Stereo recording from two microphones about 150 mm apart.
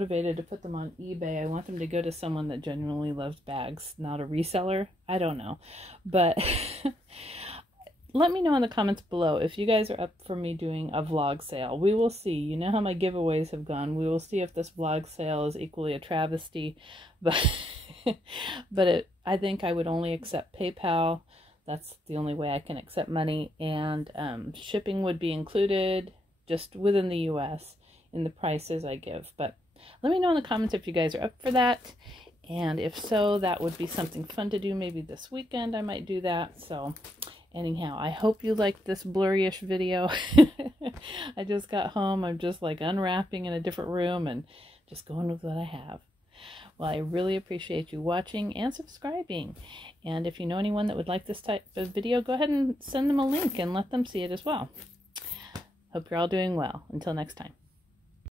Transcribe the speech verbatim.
motivated to put them on eBay. I want them to go to someone that genuinely loves bags, not a reseller. I don't know. But let me know in the comments below if you guys are up for me doing a vlog sale. We will see. You know how my giveaways have gone. We will see if this vlog sale is equally a travesty. But, but it, I think I would only accept PayPal. That's the only way I can accept money. And um, shipping would be included just within the U S in the prices I give. But let me know in the comments if you guys are up for that. And if so, that would be something fun to do. Maybe this weekend I might do that. So anyhow, I hope you liked this blurry-ish video. I just got home. I'm just like unwrapping in a different room and just going with what I have. Well, I really appreciate you watching and subscribing. And if you know anyone that would like this type of video, go ahead and send them a link and let them see it as well. Hope you're all doing well. Until next time.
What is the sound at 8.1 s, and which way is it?
Speech, 30° right (ahead or behind).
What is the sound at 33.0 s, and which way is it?
Speech, 30° right (ahead or behind).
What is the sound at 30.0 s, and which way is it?
Speech, 35° right (ahead or behind).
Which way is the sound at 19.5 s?
35° right (ahead or behind).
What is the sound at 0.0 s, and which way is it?
Speech, 50° right (ahead or behind).